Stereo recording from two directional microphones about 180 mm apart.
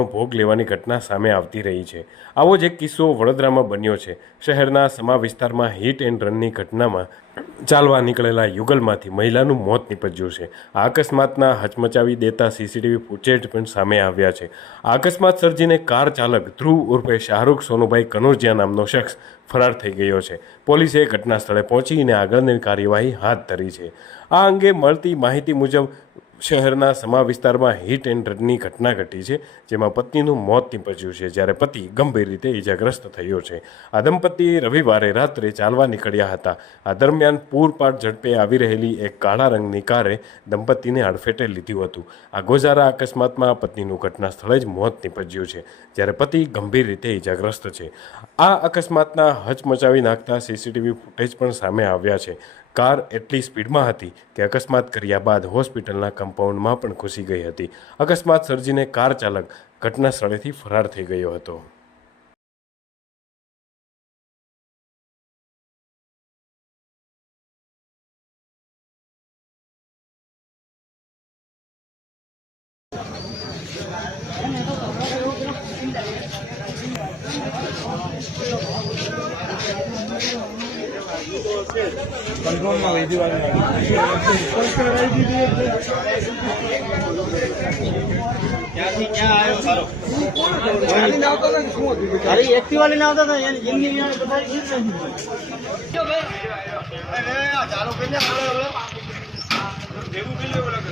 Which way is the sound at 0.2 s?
25° left (ahead or behind).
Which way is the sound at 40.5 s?
20° left (ahead or behind).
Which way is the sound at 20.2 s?
25° left (ahead or behind).